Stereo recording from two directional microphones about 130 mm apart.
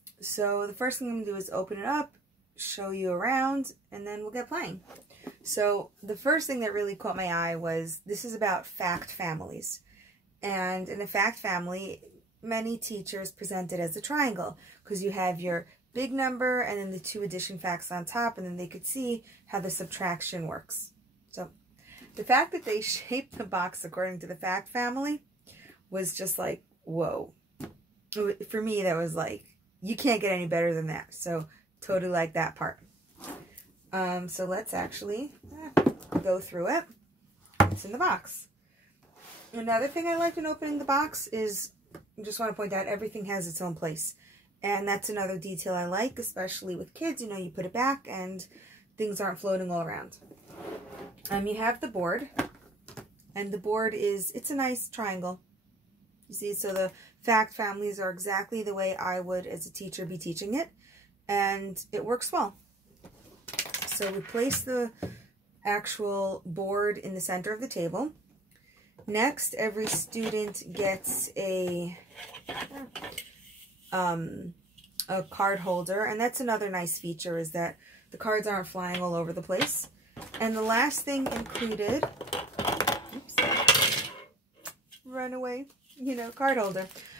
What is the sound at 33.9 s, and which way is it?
Speech, 20° right (ahead or behind).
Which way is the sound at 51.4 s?
15° right (ahead or behind).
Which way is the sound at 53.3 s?
20° right (ahead or behind).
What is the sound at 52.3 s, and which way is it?
Drawer open or close, 5° left (ahead or behind).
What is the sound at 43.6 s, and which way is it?
A woman's voice, 20° right (ahead or behind).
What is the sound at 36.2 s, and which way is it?
Speech, 20° right (ahead or behind).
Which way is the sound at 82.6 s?
30° left (ahead or behind).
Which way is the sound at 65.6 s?
20° right (ahead or behind).